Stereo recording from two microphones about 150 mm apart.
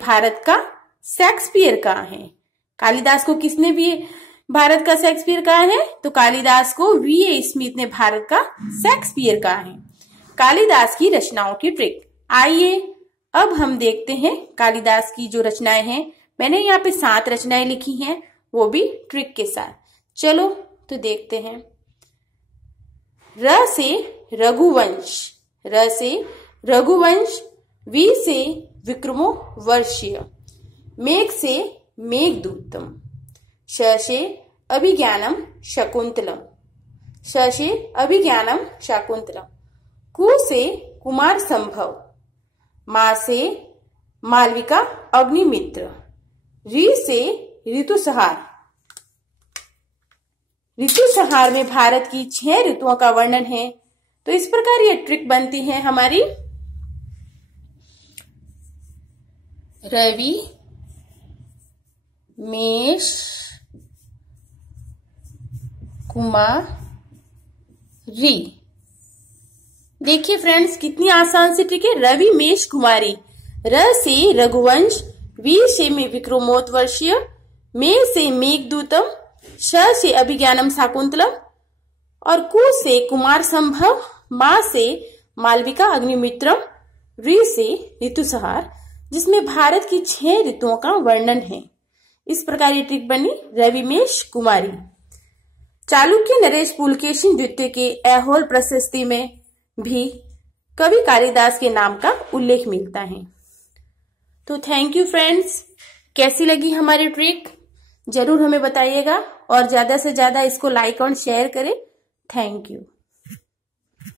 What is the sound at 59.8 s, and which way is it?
A woman's voice, 25° left (ahead or behind).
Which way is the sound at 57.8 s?
35° left (ahead or behind).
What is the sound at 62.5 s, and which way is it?
A woman's voice, 25° left (ahead or behind).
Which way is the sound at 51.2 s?
20° left (ahead or behind).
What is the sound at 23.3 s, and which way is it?
A woman's voice, 20° left (ahead or behind).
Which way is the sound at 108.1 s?
20° left (ahead or behind).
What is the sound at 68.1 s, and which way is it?
A woman's voice, 25° left (ahead or behind).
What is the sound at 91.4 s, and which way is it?
A woman's voice, 15° left (ahead or behind).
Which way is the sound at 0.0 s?
15° left (ahead or behind).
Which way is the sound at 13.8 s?
15° left (ahead or behind).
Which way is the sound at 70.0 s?
25° left (ahead or behind).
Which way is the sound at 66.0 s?
30° left (ahead or behind).